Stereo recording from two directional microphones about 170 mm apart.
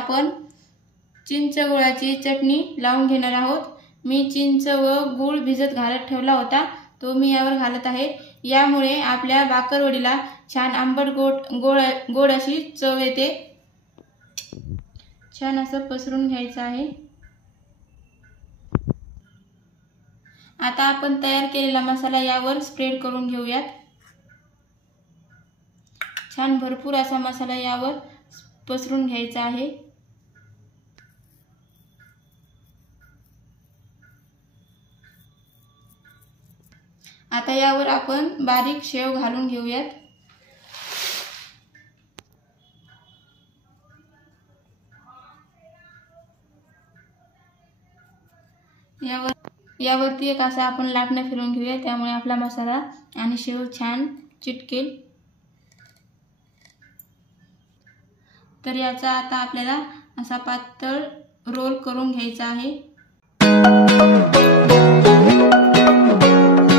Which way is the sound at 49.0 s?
50° left (ahead or behind).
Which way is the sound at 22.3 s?
40° left (ahead or behind).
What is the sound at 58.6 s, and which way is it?
A woman's voice, 45° left (ahead or behind).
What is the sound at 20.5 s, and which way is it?
A woman's voice, 45° left (ahead or behind).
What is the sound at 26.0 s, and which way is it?
Speech, 40° left (ahead or behind).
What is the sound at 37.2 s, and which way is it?
A woman's voice, 45° left (ahead or behind).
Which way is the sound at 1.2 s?
50° left (ahead or behind).